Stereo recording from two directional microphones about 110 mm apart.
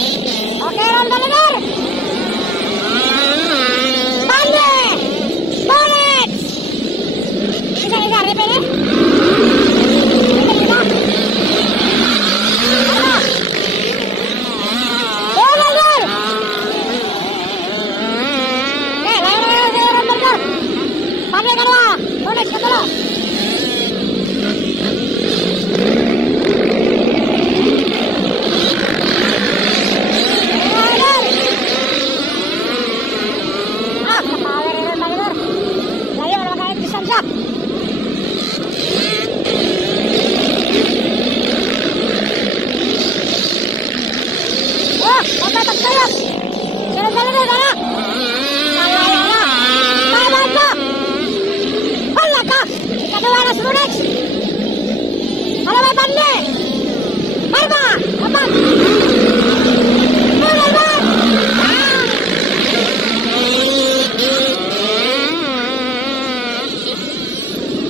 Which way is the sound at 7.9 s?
45° left (ahead or behind).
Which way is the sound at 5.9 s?
55° left (ahead or behind).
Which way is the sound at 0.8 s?
30° left (ahead or behind).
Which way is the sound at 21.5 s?
35° left (ahead or behind).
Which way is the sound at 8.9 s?
Centre (ahead or behind).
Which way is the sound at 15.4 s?
30° left (ahead or behind).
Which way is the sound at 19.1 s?
20° left (ahead or behind).